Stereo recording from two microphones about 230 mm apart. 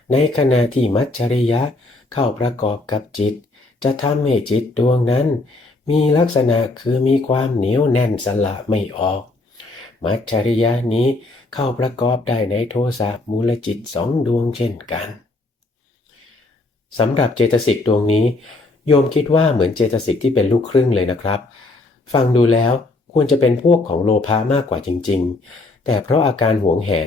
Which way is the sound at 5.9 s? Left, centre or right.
Left.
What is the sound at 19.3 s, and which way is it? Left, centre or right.
Speech, left.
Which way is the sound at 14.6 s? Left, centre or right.
Left.